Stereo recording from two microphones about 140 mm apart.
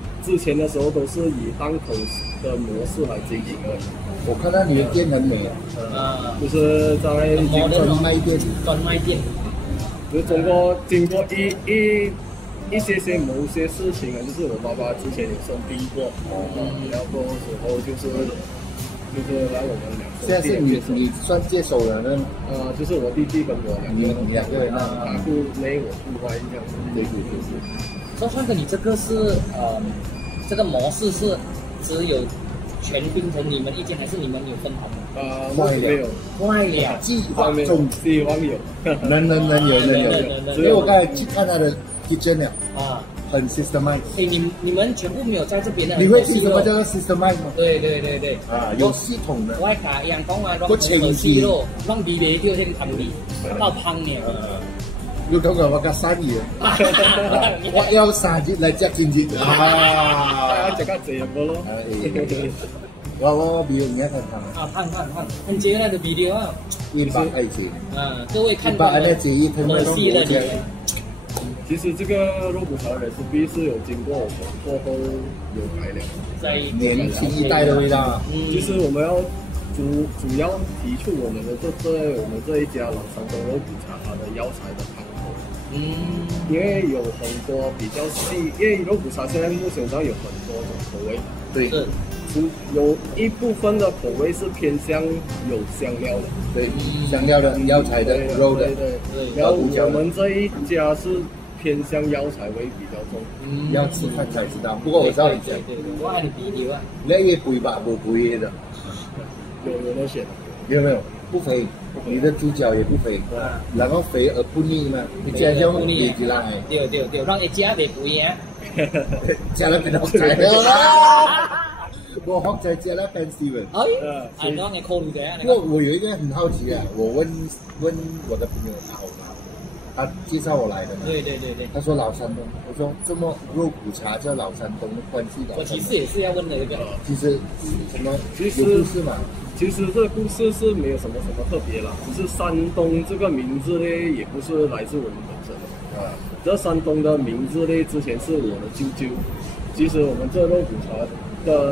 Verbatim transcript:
之前的时候都是以档口的模式来经营的。我看到你的店很美啊，就是在专卖店，专卖店。就是经过经过一一一些些某些事情啊，就是我爸爸之前有生病过，嗯，然后时候就是就是来我们两个。现在是你你算接手人呢？呃，就是我弟弟跟我两个，你两个人啊，他顾内我顾外这样子。对对对对。说算哥，你这个是呃，这个模式是只有全槟城你们一间，还是你们有分行？呃，外没有，外了，计划中，计划有，能能能有能有，所以我刚才去看他的 kitchen 了啊，很 systemized。哎，你你们全部没有在这边的，你会听什么叫做 systemized 吗？对对对对，啊，有系统的。我講人講話攞清晰咯，攞啲嘢叫先ทำดี到烹嘅。要講嘅我嘅生意，我有三日嚟接正節啊，食得正嘅咯。我我 video 你看看啊，看看看，很接那个 video 啊，一百块钱啊，各位看到了，可惜了你。其实这个肉骨茶 recipe 是有经过我们过后有改良，在年轻一代的味道。嗯，就是我们要主主要提出我们的这对我们这一家老山东肉骨茶它的药材的汤头。嗯，因为有很多比较细，因为肉骨茶现在目前上有很多种口味。对。是。有一部分的口味是偏向有香料的，对，香料的、药材的、肉的，对对对。然后我们这一家是偏向药材味比较重，嗯，要吃饭才知道。不过我知道你讲，对对对，我按你比例啊，那也贵吧，不贵的，有有没有选？有没有？不肥，你的猪脚也不肥，然后肥而不腻嘛，你加上椰子啦，对对对，让一家袂贵啊，加了变好菜了。我學仔知啦 ，Ben Steven。哎，係當你 call 你啫。不過我有一個很好奇啊，我問問我的朋友他好嗎？他介紹我來的。對對對對。他說老山東，我說這麼肉骨茶叫老山東的關係的。我其實也是要問的一個。其實什麼？其實有故事嘛。其實這個故事是沒有什麼什麼特別啦，只是山東這個名字呢，也不是來自我們本身的。啊，這山東的名字呢，之前是我的舅舅。其實我們這肉骨茶的。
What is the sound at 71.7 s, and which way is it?
Speech, centre (ahead or behind).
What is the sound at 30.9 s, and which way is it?
Speech, 25° right (ahead or behind).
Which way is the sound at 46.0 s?
30° left (ahead or behind).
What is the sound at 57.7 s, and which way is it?
Speech, 30° left (ahead or behind).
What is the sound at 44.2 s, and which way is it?
A man's voice, 30° right (ahead or behind).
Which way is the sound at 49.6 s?
30° right (ahead or behind).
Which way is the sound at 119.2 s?
35° left (ahead or behind).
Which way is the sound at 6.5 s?
Centre (ahead or behind).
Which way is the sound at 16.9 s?
Centre (ahead or behind).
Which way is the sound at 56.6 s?
30° right (ahead or behind).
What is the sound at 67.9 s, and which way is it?
Speech, 30° right (ahead or behind).